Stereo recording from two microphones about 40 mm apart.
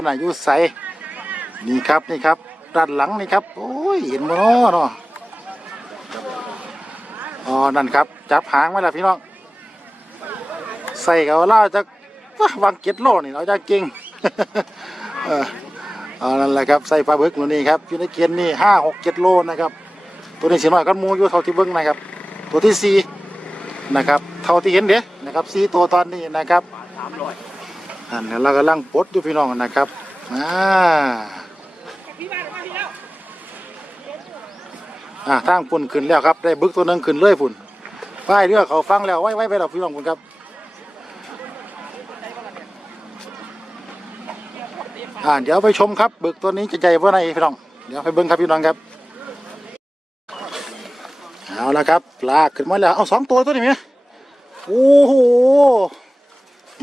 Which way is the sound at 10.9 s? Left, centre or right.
Centre.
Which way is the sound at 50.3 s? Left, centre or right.
Centre.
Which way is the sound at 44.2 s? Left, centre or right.
Right.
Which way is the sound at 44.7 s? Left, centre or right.
Right.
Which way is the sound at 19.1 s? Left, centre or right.
Centre.